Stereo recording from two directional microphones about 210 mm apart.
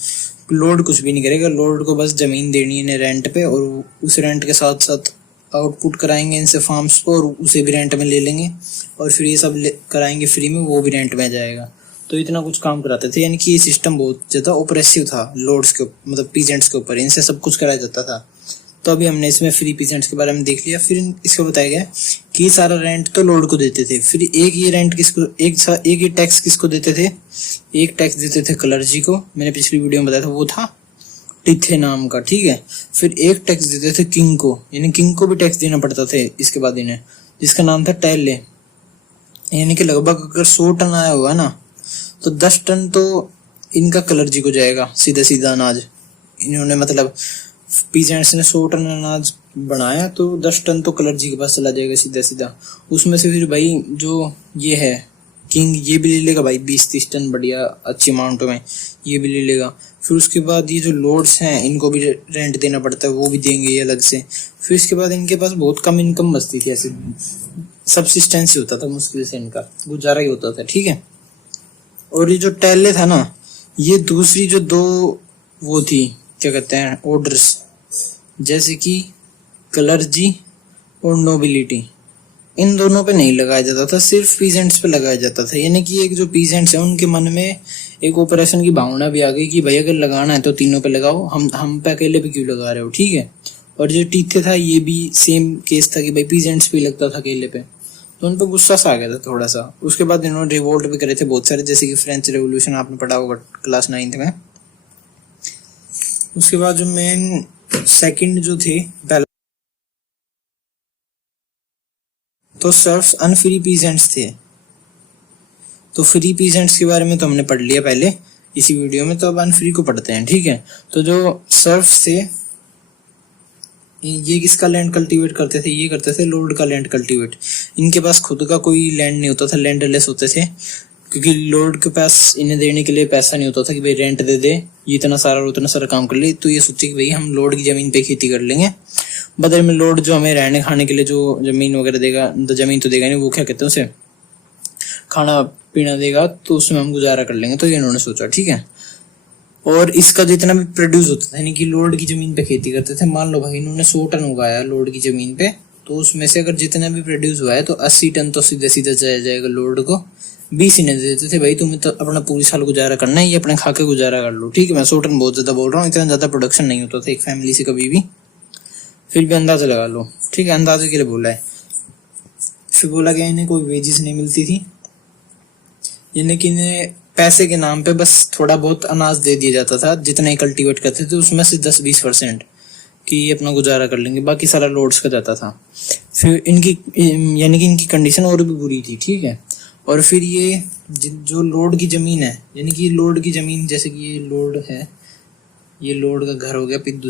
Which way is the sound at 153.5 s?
45° left (ahead or behind).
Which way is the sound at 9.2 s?
50° left (ahead or behind).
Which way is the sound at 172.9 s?
45° left (ahead or behind).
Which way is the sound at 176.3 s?
50° left (ahead or behind).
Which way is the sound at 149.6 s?
45° left (ahead or behind).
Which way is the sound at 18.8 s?
40° left (ahead or behind).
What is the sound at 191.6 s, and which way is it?
Speech, 50° left (ahead or behind).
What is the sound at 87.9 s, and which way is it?
Speech, 40° left (ahead or behind).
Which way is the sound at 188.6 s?
15° left (ahead or behind).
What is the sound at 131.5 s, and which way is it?
Speech, 50° left (ahead or behind).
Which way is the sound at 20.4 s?
45° left (ahead or behind).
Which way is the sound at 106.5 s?
50° left (ahead or behind).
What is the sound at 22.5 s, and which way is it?
A man's voice, 50° left (ahead or behind).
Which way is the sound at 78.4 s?
40° left (ahead or behind).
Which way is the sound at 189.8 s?
50° left (ahead or behind).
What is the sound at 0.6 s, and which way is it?
Speech, 45° left (ahead or behind).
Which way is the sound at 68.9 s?
10° left (ahead or behind).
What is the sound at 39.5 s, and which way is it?
Speech, 40° left (ahead or behind).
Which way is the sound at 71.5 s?
25° left (ahead or behind).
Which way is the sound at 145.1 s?
35° left (ahead or behind).